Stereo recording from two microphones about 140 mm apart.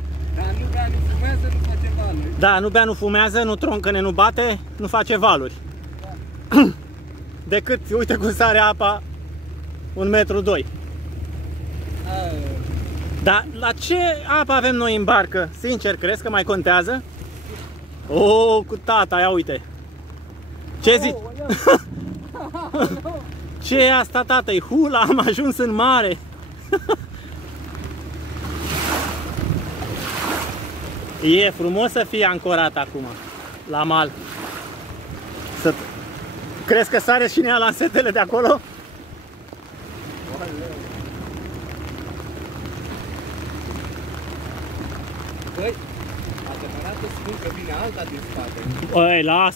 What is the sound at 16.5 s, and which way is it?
Speech, 35° left (ahead or behind).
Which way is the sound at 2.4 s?
40° left (ahead or behind).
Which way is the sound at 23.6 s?
40° left (ahead or behind).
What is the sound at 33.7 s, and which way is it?
Speech, 40° left (ahead or behind).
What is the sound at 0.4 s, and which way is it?
Vehicle, 90° left.